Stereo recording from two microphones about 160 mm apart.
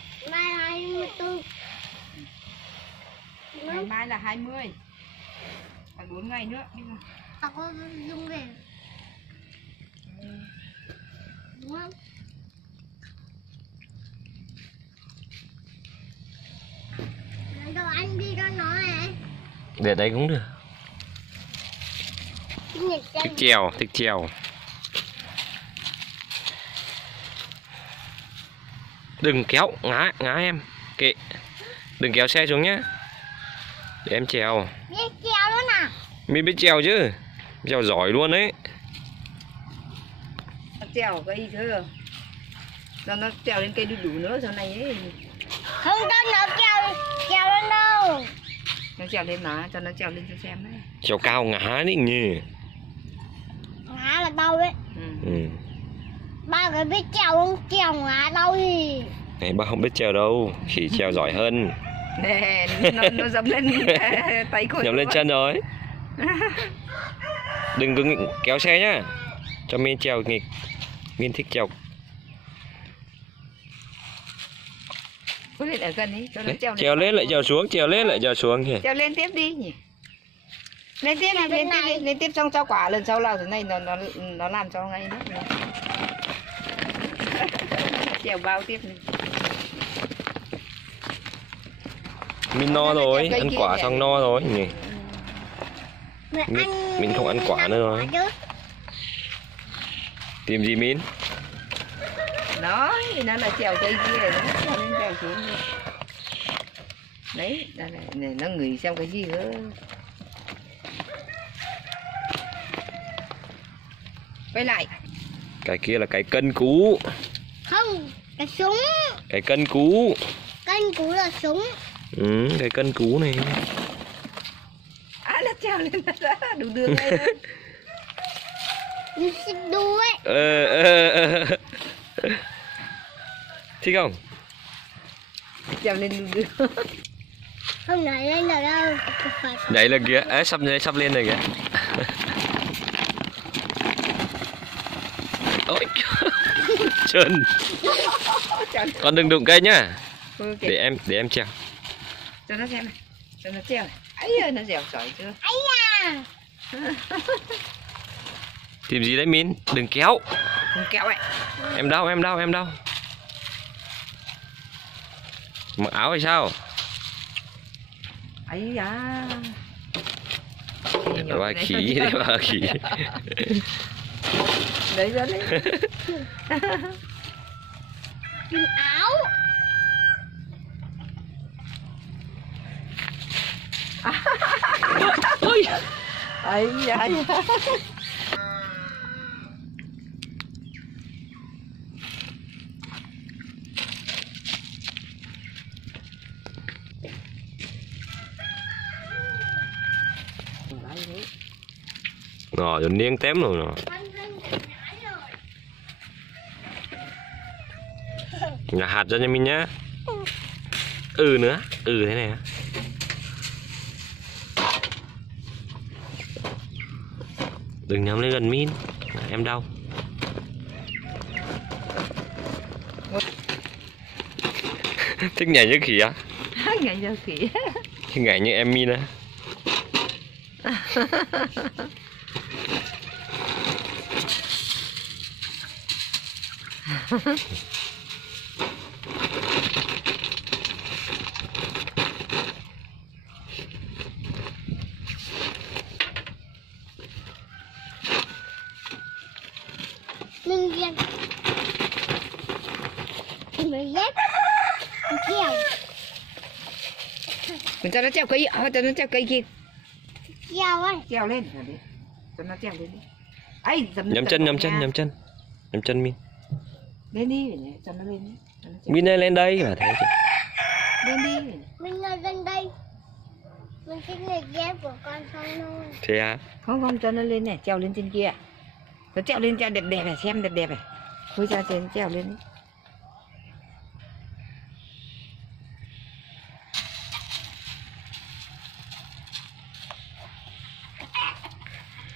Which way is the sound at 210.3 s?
90° left.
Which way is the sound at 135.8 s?
20° right (ahead or behind).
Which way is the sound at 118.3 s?
65° right (ahead or behind).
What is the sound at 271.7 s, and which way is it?
Child singing, 5° right (ahead or behind).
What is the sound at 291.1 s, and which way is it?
Chicken, 65° left (ahead or behind).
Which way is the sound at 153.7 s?
70° left (ahead or behind).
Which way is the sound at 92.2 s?
Centre (ahead or behind).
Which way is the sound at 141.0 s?
5° left (ahead or behind).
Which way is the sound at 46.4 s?
15° left (ahead or behind).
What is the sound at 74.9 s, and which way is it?
Slosh, 40° left (ahead or behind).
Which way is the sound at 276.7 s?
55° right (ahead or behind).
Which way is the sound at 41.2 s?
55° right (ahead or behind).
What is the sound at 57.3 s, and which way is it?
A child's voice, 25° left (ahead or behind).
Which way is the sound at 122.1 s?
Centre (ahead or behind).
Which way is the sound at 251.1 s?
5° left (ahead or behind).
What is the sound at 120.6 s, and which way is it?
A child's voice, 50° right (ahead or behind).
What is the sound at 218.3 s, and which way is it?
Speech, 5° left (ahead or behind).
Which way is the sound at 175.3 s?
5° right (ahead or behind).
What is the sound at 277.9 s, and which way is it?
Speech, 40° right (ahead or behind).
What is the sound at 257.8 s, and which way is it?
Speech, 50° left (ahead or behind).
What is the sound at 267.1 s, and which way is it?
Speech, 65° right (ahead or behind).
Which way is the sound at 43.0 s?
55° right (ahead or behind).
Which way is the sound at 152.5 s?
90° left.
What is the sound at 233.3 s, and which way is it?
Splash, 20° left (ahead or behind).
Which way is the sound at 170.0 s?
15° left (ahead or behind).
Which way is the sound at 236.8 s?
20° left (ahead or behind).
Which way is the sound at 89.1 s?
5° left (ahead or behind).